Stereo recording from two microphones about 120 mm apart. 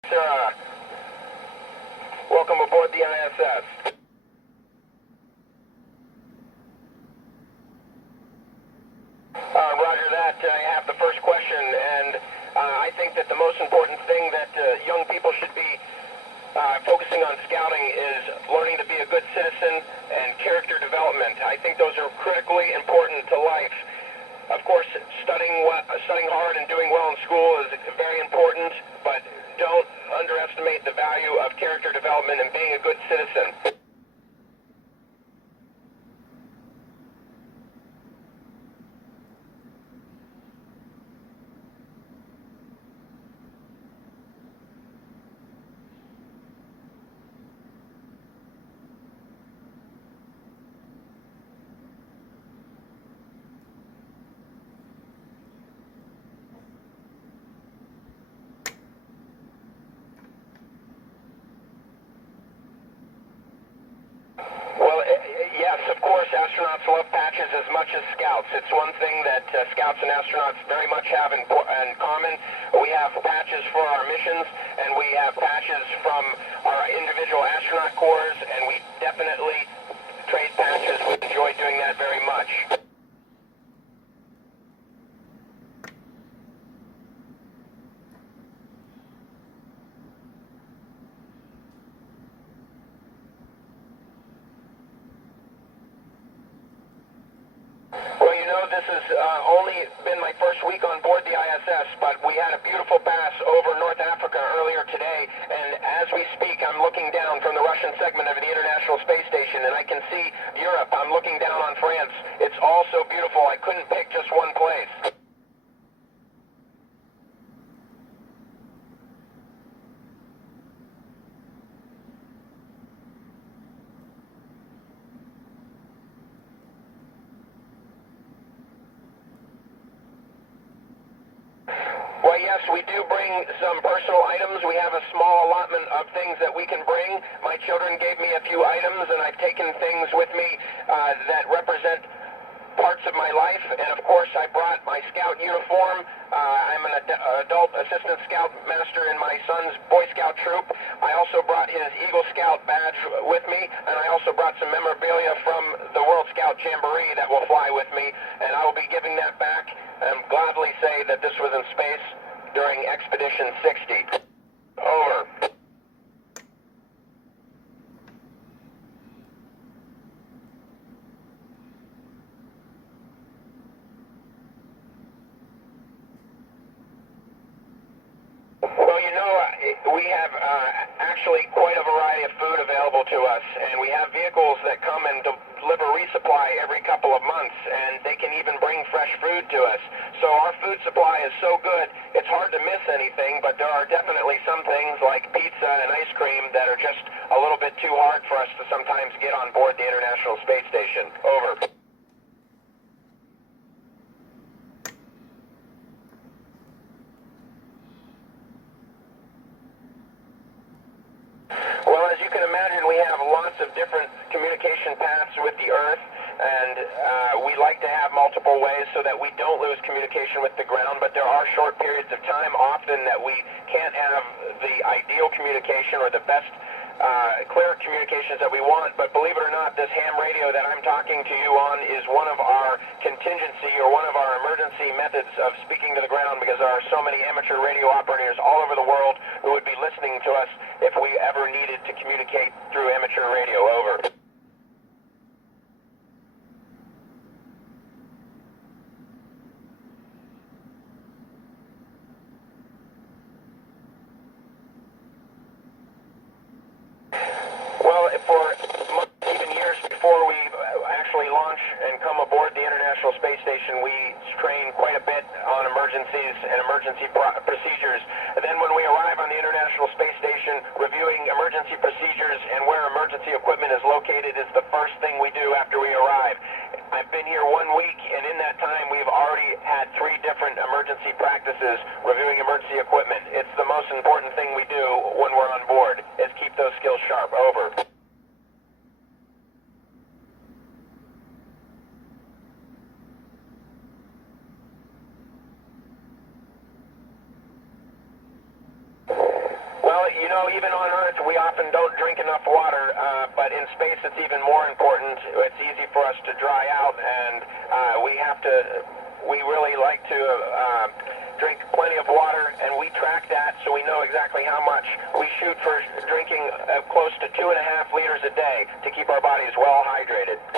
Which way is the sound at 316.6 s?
30° right (ahead or behind).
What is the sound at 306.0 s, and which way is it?
Speech, 30° right (ahead or behind).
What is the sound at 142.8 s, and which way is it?
Speech, 30° right (ahead or behind).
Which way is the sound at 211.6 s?
30° right (ahead or behind).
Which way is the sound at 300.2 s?
30° right (ahead or behind).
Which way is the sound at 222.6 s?
30° right (ahead or behind).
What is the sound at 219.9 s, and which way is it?
Speech, 30° right (ahead or behind).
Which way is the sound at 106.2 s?
35° right (ahead or behind).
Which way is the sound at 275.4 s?
30° right (ahead or behind).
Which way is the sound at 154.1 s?
30° right (ahead or behind).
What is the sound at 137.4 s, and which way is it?
Speech, 35° right (ahead or behind).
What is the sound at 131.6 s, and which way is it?
Speech, 30° right (ahead or behind).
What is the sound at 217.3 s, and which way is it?
Radio, 30° right (ahead or behind).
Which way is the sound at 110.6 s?
35° right (ahead or behind).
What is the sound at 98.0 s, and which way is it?
Radio, 35° right (ahead or behind).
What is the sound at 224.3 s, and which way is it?
Radio, 30° right (ahead or behind).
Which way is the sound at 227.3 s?
35° right (ahead or behind).